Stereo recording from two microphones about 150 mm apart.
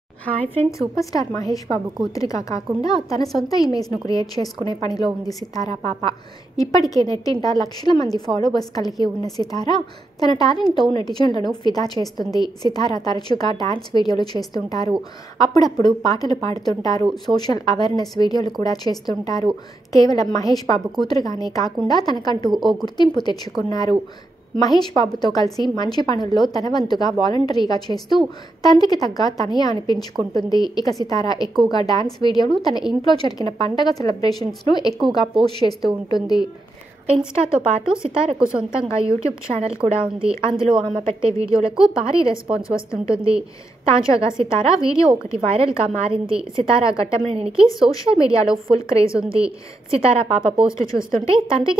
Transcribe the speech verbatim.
Hi friends, super star Mahesh Babu కూతురిగా కాకుండా తన సొంత ఇమేజ్ను క్రియేట్ చేసుకునే పనిలో ఉంది సితారా పాప. ఇప్పటికే నెట్టింట లక్షల మంది ఫాలోవర్స్ కలిగి ఉన్న సితారా తన టాలెంట్తో నెటిజన్లను ఫిదా చేస్తుంది. సితారా తరచుగా డాన్స్ వీడియోలు చేస్తుంటారు, అప్పుడప్పుడు పాటలు పాడుతుంటారు, సోషల్ అవేర్నెస్ వీడియోలు కూడా చేస్తుంటారు. కేవలం మహేష్ బాబు కూతురుగానే కాకుండా తనకంటూ ఓ గుర్తింపు తెచ్చుకున్నారు. మహేష్ బాబుతో కలిసి మంచి పనుల్లో తన వంతుగా వాలంటరీగా చేస్తూ తండ్రికి తగ్గ తనే అనిపించుకుంటుంది. ఇక సితారా ఎక్కువగా డాన్స్ వీడియోలు, తన ఇంట్లో జరిగిన పండగ సెలబ్రేషన్స్ను ఎక్కువగా పోస్ట్ చేస్తూ ఉంటుంది. ఇన్స్టాతో పాటు సితారకు సొంతంగా యూట్యూబ్ ఛానల్ కూడా ఉంది. అందులో ఆమె పెట్టే వీడియోలకు భారీ రెస్పాన్స్ వస్తుంటుంది. తాజాగా సితారా వీడియో ఒకటి వైరల్గా మారింది. సితారా ఘట్టమనేనికి సోషల్ మీడియాలో ఫుల్ క్రేజ్ ఉంది. సితారా పాప పోస్టు చూస్తుంటే తండ్రికి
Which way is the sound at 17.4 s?
25° left (ahead or behind).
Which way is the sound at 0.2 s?
10° left (ahead or behind).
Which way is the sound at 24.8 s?
25° left (ahead or behind).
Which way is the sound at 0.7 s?
20° left (ahead or behind).